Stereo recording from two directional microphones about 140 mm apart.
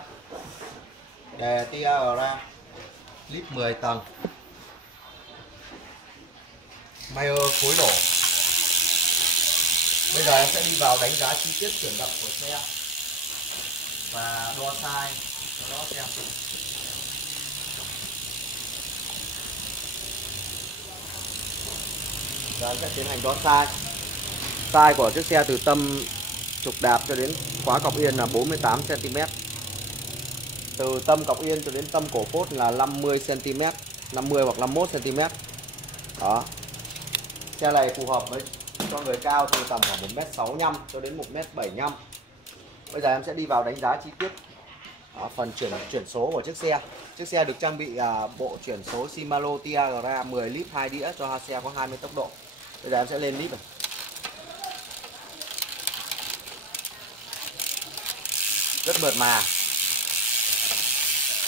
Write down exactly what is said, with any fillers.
Đề tia ra clip mười tầng. Mayer khối nổ. Bây giờ em sẽ đi vào đánh giá chi tiết chuyển động của xe và đo size cho nó xem. Giờ em sẽ tiến hành đo size. Size của chiếc xe từ tâm trục đạp cho đến khóa cọc yên là bốn mươi tám xăng ti mét. Từ tâm cọc yên cho đến tâm cổ phốt là năm mươi xăng ti mét, năm mươi hoặc năm mươi mốt xăng ti mét. Đó. Xe này phù hợp với cho người cao từ tầm khoảng một mét sáu mươi lăm cho đến một mét bảy mươi lăm. Bây giờ em sẽ đi vào đánh giá chi tiết đó, phần chuyển chuyển số của chiếc xe. Chiếc xe được trang bị à, bộ chuyển số Shimano Tiagra mười lít hai đĩa cho xe có hai mươi tốc độ. Bây giờ em sẽ lên lít này. Rất mượt mà.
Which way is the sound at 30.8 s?
30° right (ahead or behind).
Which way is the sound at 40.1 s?
45° right (ahead or behind).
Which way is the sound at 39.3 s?
25° right (ahead or behind).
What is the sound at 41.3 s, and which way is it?
Speech, 50° right (ahead or behind).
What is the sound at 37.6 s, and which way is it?
Speech, 40° right (ahead or behind).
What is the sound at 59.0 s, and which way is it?
Speech, 25° right (ahead or behind).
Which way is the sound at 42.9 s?
30° right (ahead or behind).